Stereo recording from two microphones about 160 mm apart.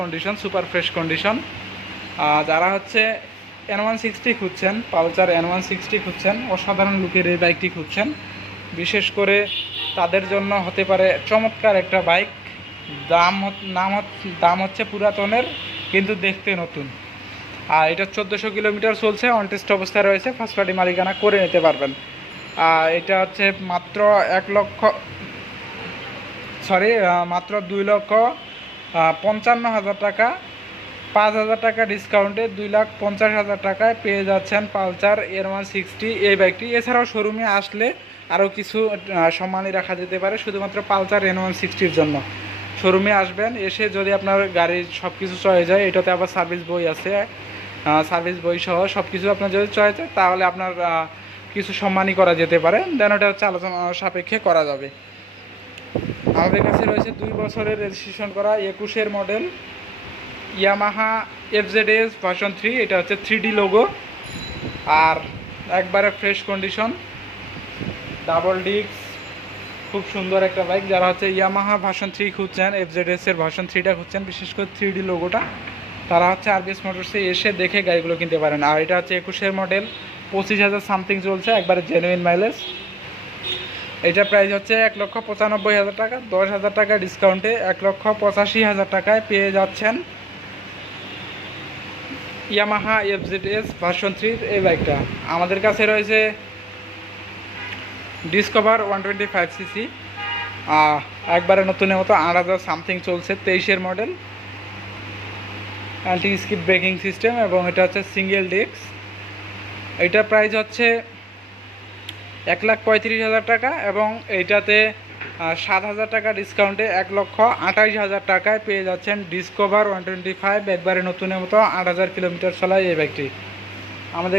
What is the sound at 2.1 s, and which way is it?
A man's voice, 15° right (ahead or behind).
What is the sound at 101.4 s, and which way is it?
Speech, centre (ahead or behind).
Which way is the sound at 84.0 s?
20° right (ahead or behind).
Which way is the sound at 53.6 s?
40° right (ahead or behind).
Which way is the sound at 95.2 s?
Centre (ahead or behind).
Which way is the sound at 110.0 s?
5° right (ahead or behind).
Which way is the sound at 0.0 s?
10° right (ahead or behind).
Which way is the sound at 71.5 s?
40° right (ahead or behind).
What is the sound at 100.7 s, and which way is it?
Honk, 5° right (ahead or behind).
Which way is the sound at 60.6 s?
10° right (ahead or behind).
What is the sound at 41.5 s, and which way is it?
A man's voice, 15° right (ahead or behind).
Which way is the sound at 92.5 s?
5° right (ahead or behind).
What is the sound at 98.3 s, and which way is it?
Speech, 10° right (ahead or behind).